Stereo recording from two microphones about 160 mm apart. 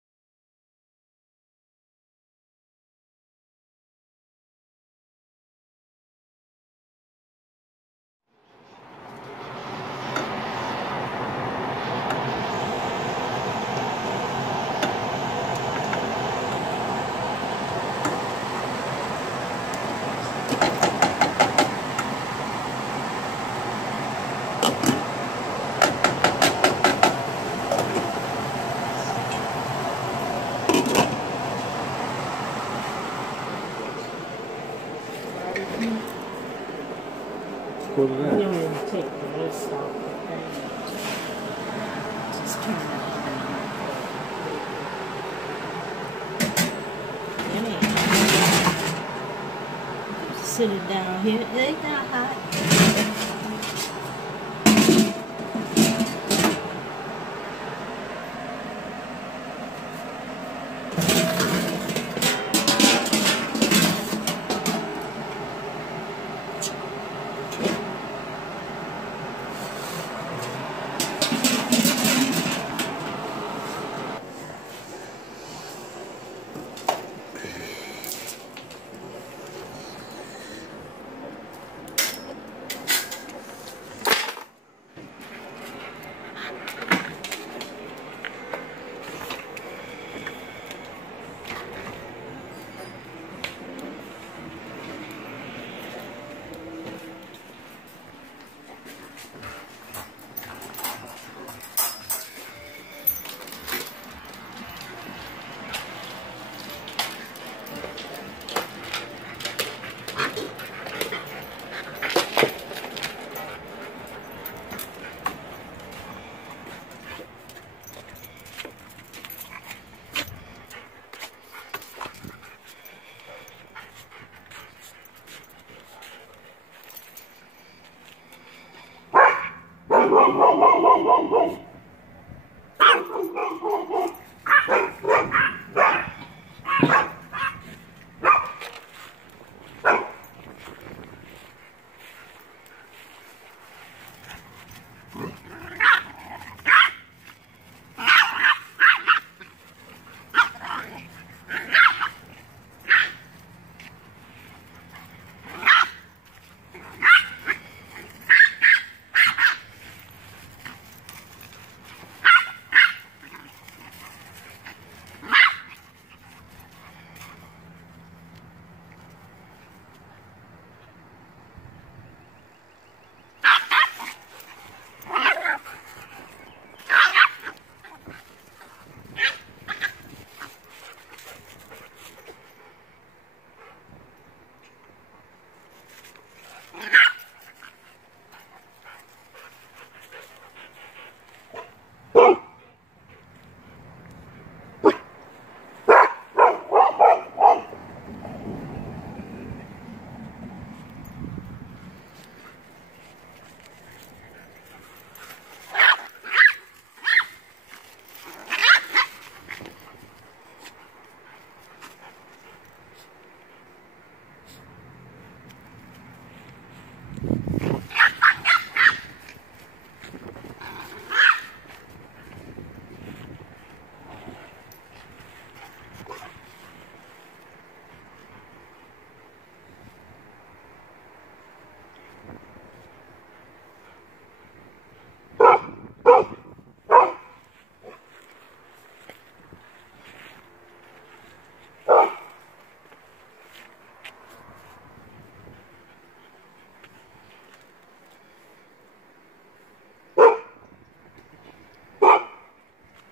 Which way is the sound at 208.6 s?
15° right (ahead or behind).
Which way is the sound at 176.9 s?
5° left (ahead or behind).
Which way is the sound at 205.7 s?
25° left (ahead or behind).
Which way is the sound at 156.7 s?
5° left (ahead or behind).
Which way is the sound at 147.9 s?
15° left (ahead or behind).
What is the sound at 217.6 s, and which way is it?
Dog, 10° left (ahead or behind).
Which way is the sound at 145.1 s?
10° right (ahead or behind).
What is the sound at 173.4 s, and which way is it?
Dog, centre (ahead or behind).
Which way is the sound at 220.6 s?
20° right (ahead or behind).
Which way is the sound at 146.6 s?
20° left (ahead or behind).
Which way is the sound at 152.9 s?
10° right (ahead or behind).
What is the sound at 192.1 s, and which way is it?
Dog, 45° left (ahead or behind).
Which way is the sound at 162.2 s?
10° left (ahead or behind).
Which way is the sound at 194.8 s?
5° left (ahead or behind).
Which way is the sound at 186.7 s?
15° right (ahead or behind).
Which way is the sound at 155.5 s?
20° left (ahead or behind).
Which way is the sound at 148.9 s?
Centre (ahead or behind).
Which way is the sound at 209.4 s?
Centre (ahead or behind).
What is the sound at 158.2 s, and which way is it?
Dog, 20° left (ahead or behind).